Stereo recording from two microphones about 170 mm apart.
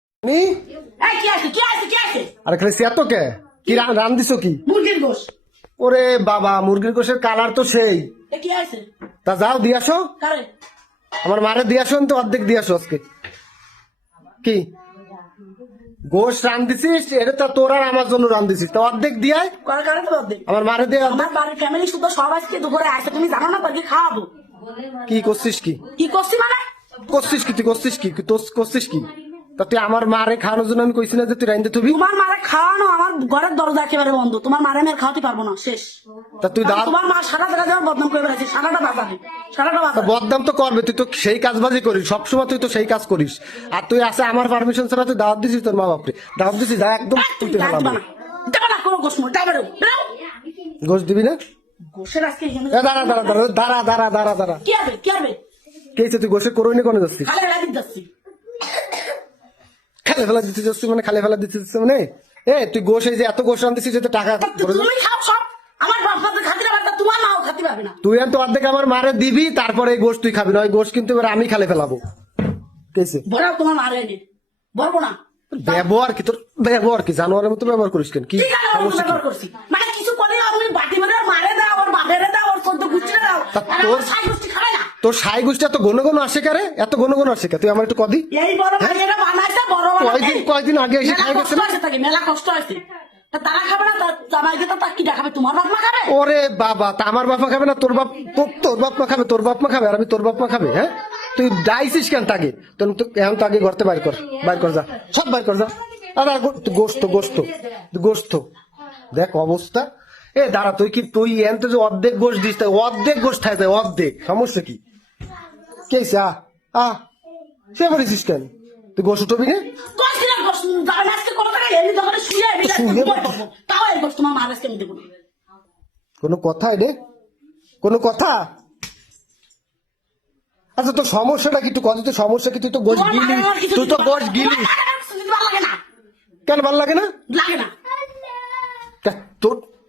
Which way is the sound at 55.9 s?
10° right (ahead or behind).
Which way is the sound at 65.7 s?
20° right (ahead or behind).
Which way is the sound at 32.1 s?
15° right (ahead or behind).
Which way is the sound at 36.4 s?
Centre (ahead or behind).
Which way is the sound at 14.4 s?
10° right (ahead or behind).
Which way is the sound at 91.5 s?
25° right (ahead or behind).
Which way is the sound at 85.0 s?
Centre (ahead or behind).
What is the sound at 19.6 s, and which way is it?
A woman's voice, 20° right (ahead or behind).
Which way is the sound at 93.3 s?
30° right (ahead or behind).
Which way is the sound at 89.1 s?
25° right (ahead or behind).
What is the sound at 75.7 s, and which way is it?
A man's voice, centre (ahead or behind).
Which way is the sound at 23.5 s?
20° right (ahead or behind).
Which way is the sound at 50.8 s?
10° right (ahead or behind).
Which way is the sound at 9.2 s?
Centre (ahead or behind).